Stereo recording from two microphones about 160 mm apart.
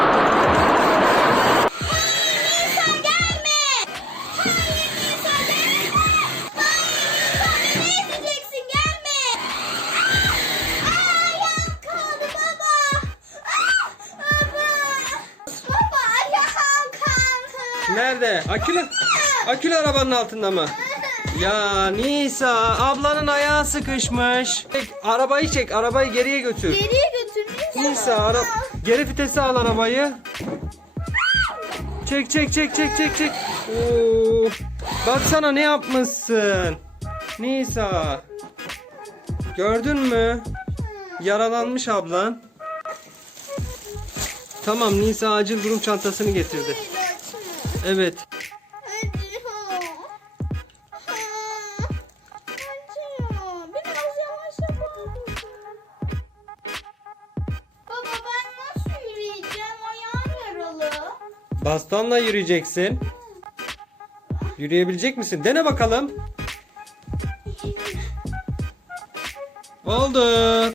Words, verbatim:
Nerede? Akülü, akülü arabanın altında mı? Ya Nisa, ablanın ayağı sıkışmış. Arabayı çek, arabayı geriye götür. Geriye götürmüş. Nisa, ara geri vitesi al arabayı. Çek çek çek çek çek çek. Oo. Baksana ne yapmışsın? Nisa. Gördün mü? Yaralanmış ablan. Tamam, Nisa acil durum çantasını getirdi. Evet. Baba ben nasıl yürüyeceğim? Ayağım yaralı. Bastonla yürüyeceksin. Yürüyebilecek misin? Dene bakalım. Oldu.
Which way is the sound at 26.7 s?
90° left.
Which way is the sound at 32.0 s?
15° left (ahead or behind).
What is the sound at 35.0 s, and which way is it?
Speech, 10° left (ahead or behind).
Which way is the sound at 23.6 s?
Centre (ahead or behind).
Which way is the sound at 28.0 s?
15° left (ahead or behind).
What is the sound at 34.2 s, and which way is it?
Music, centre (ahead or behind).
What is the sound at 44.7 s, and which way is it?
Speech, 5° left (ahead or behind).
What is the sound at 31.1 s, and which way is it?
Music, 20° left (ahead or behind).